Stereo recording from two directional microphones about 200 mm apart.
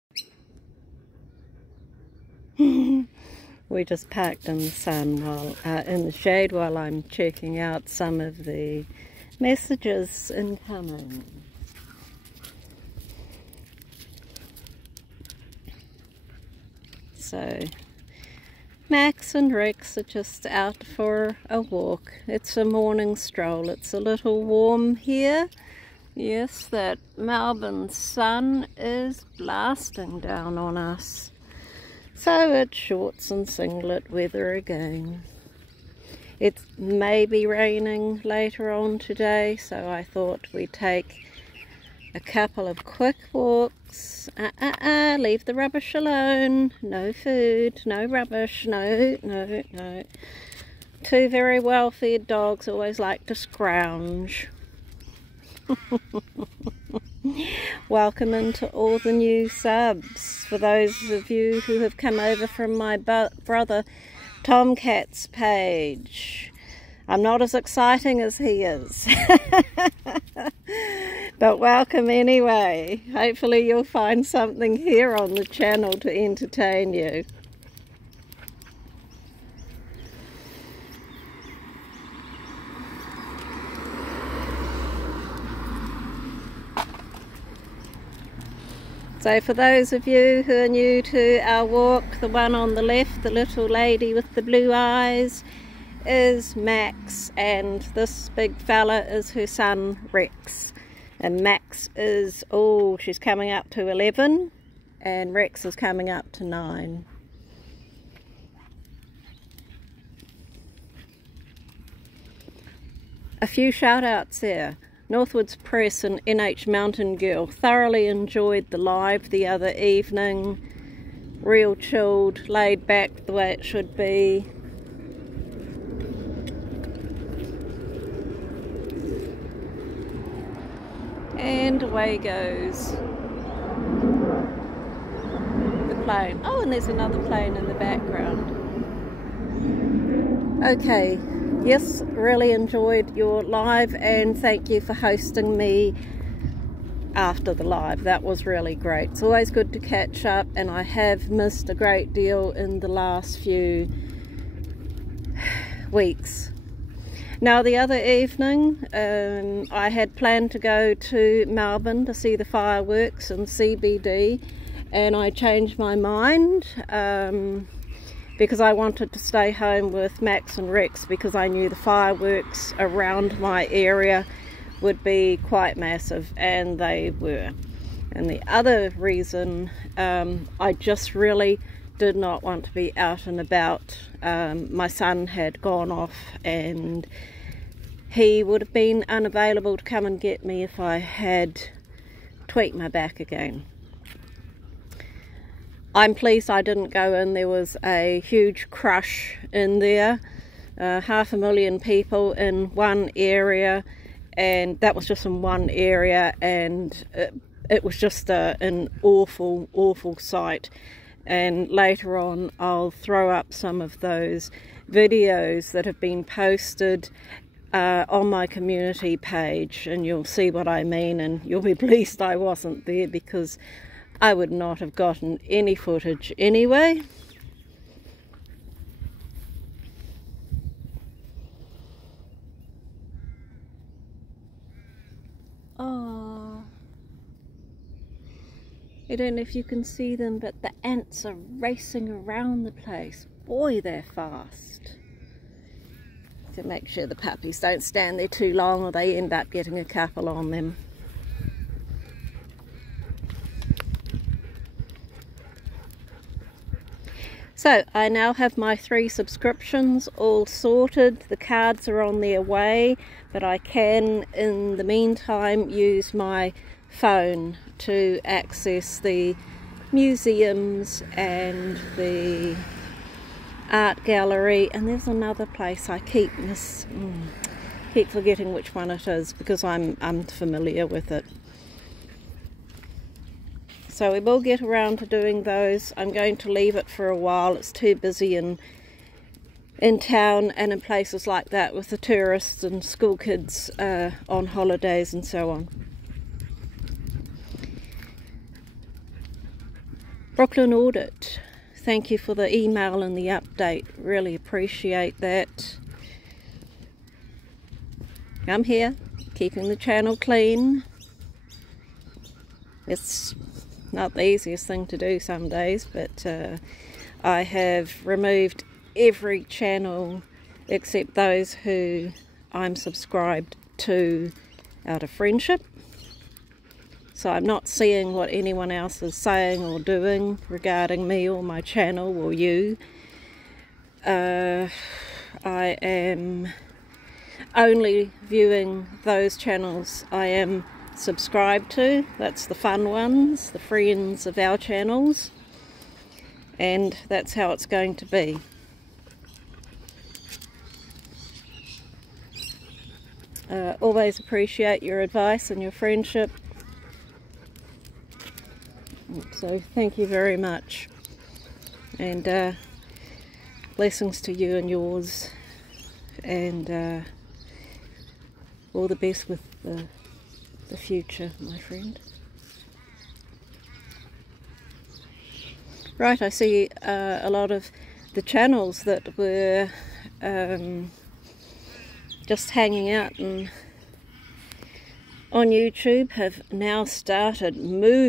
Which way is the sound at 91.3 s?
Centre (ahead or behind).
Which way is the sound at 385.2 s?
5° right (ahead or behind).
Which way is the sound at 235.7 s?
5° left (ahead or behind).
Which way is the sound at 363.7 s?
Centre (ahead or behind).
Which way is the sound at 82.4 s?
25° left (ahead or behind).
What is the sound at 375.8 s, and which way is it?
Speech, 5° left (ahead or behind).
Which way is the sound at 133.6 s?
20° left (ahead or behind).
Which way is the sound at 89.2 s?
Centre (ahead or behind).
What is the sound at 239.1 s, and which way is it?
A woman's voice, 5° left (ahead or behind).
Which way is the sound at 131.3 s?
Centre (ahead or behind).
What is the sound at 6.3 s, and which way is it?
Speech, centre (ahead or behind).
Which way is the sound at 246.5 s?
15° left (ahead or behind).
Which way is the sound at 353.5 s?
10° right (ahead or behind).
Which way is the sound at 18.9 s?
Centre (ahead or behind).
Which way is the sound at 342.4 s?
Centre (ahead or behind).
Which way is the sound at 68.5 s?
15° left (ahead or behind).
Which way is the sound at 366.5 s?
5° left (ahead or behind).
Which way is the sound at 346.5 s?
Centre (ahead or behind).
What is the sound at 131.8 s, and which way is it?
Speech, centre (ahead or behind).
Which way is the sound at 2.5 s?
5° left (ahead or behind).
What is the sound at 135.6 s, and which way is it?
Speech, centre (ahead or behind).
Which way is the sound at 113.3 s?
10° left (ahead or behind).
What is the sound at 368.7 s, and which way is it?
Speech, centre (ahead or behind).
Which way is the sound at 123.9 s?
10° right (ahead or behind).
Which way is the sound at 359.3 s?
20° right (ahead or behind).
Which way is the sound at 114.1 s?
5° left (ahead or behind).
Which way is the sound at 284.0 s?
Centre (ahead or behind).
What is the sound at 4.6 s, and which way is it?
Speech, centre (ahead or behind).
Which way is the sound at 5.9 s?
15° right (ahead or behind).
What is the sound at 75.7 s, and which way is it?
Speech, 20° right (ahead or behind).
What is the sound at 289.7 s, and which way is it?
Speech, 5° left (ahead or behind).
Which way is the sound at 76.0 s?
5° left (ahead or behind).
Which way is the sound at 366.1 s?
Centre (ahead or behind).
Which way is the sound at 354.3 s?
Centre (ahead or behind).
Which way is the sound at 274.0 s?
5° right (ahead or behind).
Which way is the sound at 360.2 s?
Centre (ahead or behind).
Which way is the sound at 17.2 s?
Centre (ahead or behind).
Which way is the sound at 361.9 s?
5° left (ahead or behind).